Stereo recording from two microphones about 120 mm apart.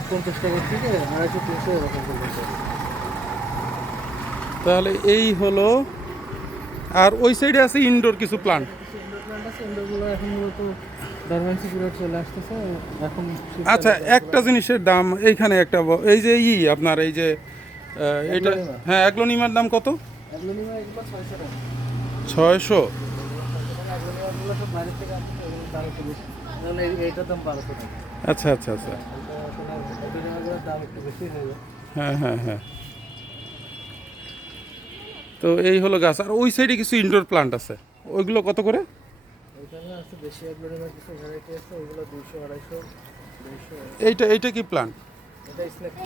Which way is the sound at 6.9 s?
25° left (ahead or behind).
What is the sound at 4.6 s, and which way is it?
A man's voice, 20° left (ahead or behind).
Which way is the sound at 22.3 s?
10° left (ahead or behind).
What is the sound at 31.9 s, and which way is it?
Speech, 15° left (ahead or behind).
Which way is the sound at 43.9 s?
15° left (ahead or behind).